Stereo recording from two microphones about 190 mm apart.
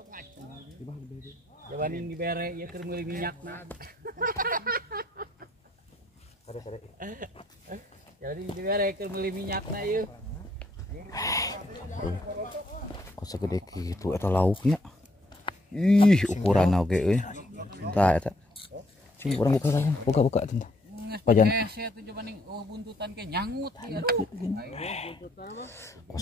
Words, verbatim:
Jawanin dibere ya keur meuli minyakna. Kare kare. Jawanin dibere keur meuli minyakna ieu. Kok segede kitu eta lauknya. Ih, ukuranna oge euy. Tah eta. Cing urang buka kan. Buka-buka teh. Pajan. Oh buntutan ke nyangut. Aduh.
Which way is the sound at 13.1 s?
20° left (ahead or behind).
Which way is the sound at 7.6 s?
45° right (ahead or behind).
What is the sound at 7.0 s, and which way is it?
Speech, 45° right (ahead or behind).